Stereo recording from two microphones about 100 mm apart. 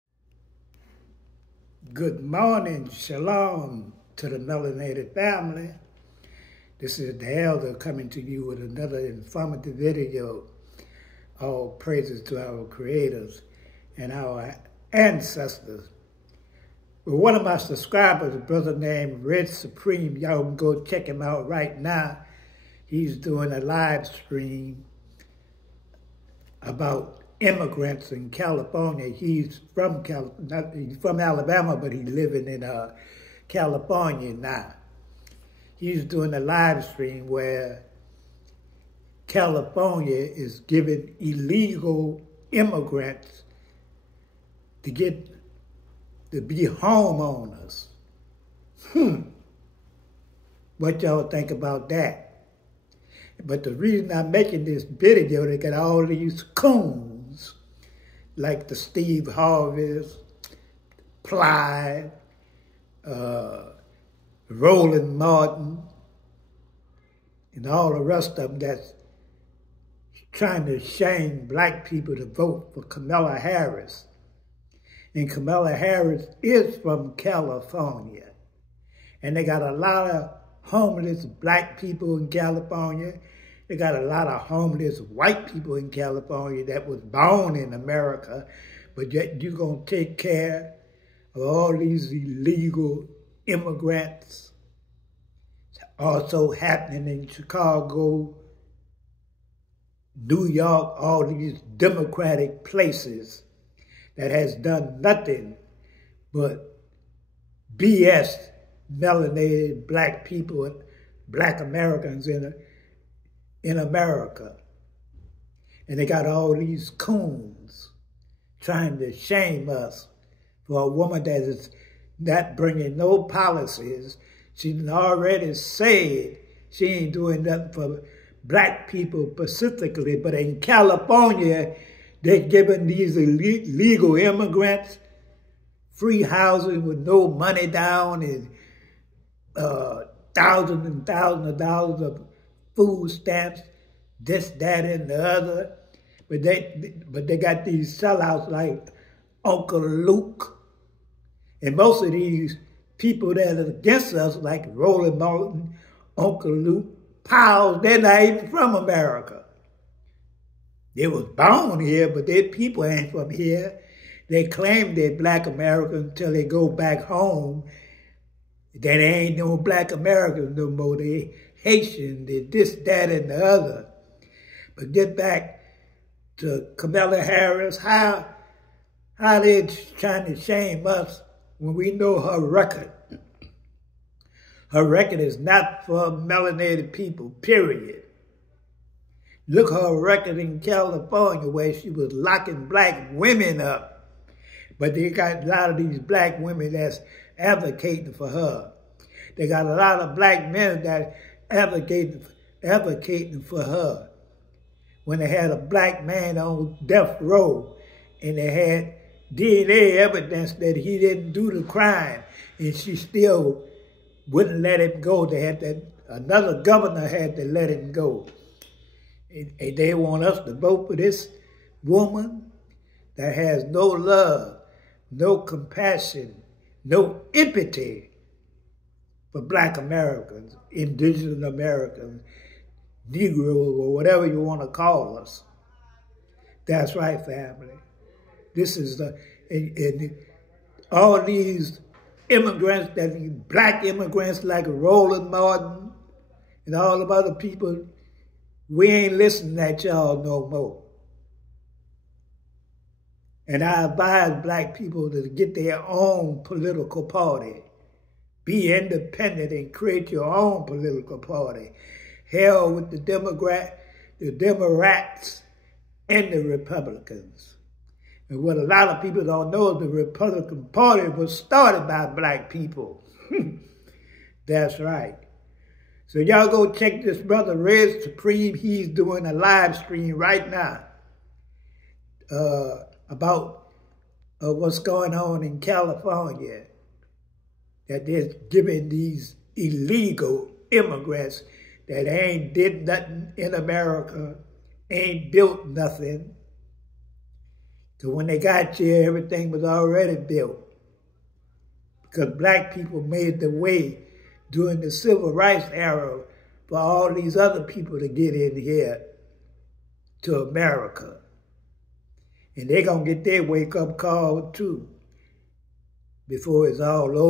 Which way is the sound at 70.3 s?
30° right (ahead or behind).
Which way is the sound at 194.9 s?
25° right (ahead or behind).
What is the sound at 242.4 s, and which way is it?
Speech, 30° right (ahead or behind).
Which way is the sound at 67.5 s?
30° right (ahead or behind).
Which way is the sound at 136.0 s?
30° right (ahead or behind).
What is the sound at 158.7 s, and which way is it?
Speech, 30° right (ahead or behind).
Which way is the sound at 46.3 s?
30° right (ahead or behind).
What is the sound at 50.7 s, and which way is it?
Speech, 30° right (ahead or behind).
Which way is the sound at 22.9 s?
30° right (ahead or behind).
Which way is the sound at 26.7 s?
30° right (ahead or behind).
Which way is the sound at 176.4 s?
30° right (ahead or behind).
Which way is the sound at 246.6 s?
30° right (ahead or behind).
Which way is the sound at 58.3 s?
30° right (ahead or behind).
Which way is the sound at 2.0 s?
30° right (ahead or behind).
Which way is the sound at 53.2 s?
30° right (ahead or behind).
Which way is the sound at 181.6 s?
25° right (ahead or behind).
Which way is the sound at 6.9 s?
25° right (ahead or behind).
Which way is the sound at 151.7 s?
30° right (ahead or behind).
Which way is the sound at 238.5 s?
30° right (ahead or behind).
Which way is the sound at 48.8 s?
35° right (ahead or behind).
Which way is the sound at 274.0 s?
30° right (ahead or behind).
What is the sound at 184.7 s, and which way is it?
A man's voice, 30° right (ahead or behind).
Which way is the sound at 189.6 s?
30° right (ahead or behind).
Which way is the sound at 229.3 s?
30° right (ahead or behind).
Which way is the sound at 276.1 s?
30° right (ahead or behind).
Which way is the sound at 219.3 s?
35° right (ahead or behind).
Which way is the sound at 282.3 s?
30° right (ahead or behind).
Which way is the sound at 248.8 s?
25° right (ahead or behind).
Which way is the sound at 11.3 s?
25° right (ahead or behind).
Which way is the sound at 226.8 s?
30° right (ahead or behind).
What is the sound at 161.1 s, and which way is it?
Speech, 30° right (ahead or behind).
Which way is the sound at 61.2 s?
25° right (ahead or behind).